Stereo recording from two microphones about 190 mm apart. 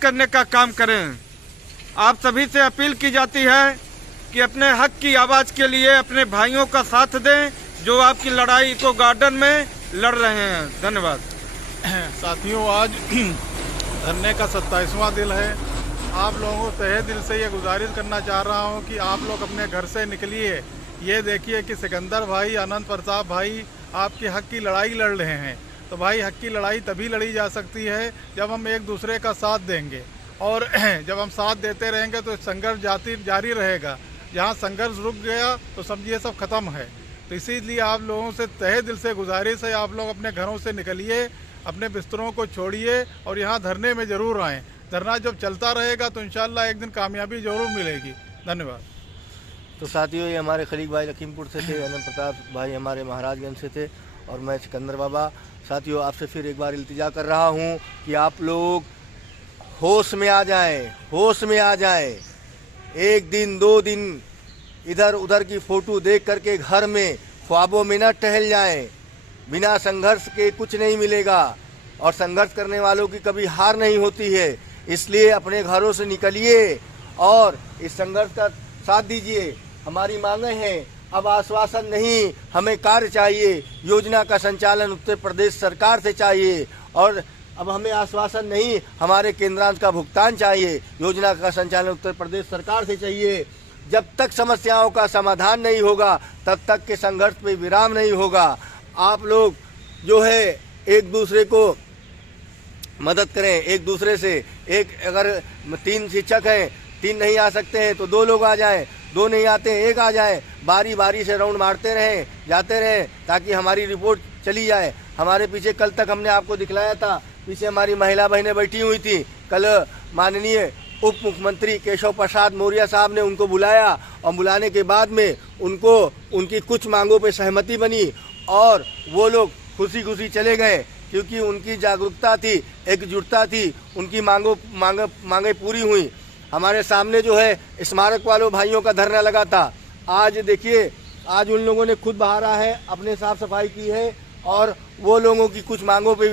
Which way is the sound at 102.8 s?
15° right (ahead or behind).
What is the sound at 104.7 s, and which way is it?
Speech, 15° right (ahead or behind).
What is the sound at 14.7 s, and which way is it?
Speech, 25° left (ahead or behind).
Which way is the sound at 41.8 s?
15° left (ahead or behind).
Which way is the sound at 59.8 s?
10° right (ahead or behind).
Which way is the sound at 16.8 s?
10° left (ahead or behind).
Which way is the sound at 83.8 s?
15° right (ahead or behind).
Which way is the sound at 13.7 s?
30° left (ahead or behind).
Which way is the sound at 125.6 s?
15° right (ahead or behind).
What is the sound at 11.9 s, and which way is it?
Speech, 30° left (ahead or behind).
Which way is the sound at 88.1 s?
10° right (ahead or behind).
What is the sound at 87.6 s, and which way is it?
A man's voice, 30° right (ahead or behind).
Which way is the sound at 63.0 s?
15° right (ahead or behind).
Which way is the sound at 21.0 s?
15° left (ahead or behind).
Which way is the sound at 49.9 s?
10° right (ahead or behind).